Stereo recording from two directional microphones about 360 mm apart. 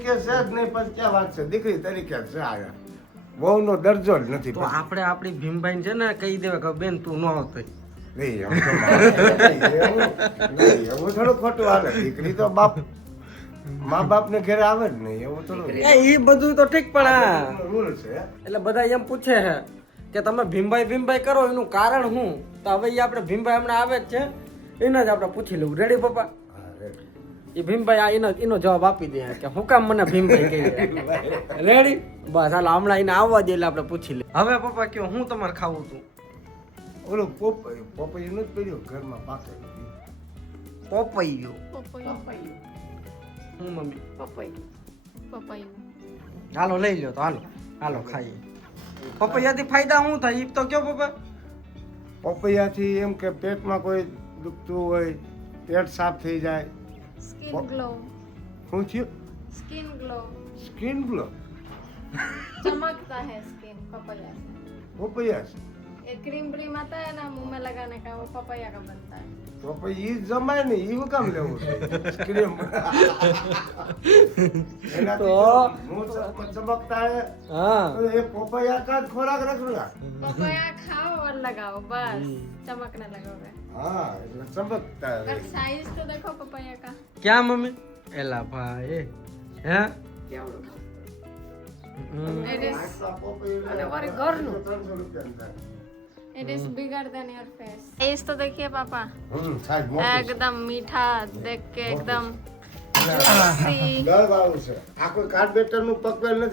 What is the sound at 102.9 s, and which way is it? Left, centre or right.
Cutlery, centre.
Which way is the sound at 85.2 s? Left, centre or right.
Left.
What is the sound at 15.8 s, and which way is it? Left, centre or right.
A woman's voice, centre.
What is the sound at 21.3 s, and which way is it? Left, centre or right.
A man's voice, centre.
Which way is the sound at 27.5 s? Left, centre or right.
Centre.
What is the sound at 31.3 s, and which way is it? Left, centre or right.
A man's voice, centre.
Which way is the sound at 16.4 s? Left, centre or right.
Centre.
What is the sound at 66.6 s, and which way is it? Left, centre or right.
Speech, centre.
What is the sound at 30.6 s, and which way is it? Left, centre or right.
Speech, left.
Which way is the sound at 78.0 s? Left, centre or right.
Centre.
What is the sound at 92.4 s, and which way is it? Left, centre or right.
Speech, right.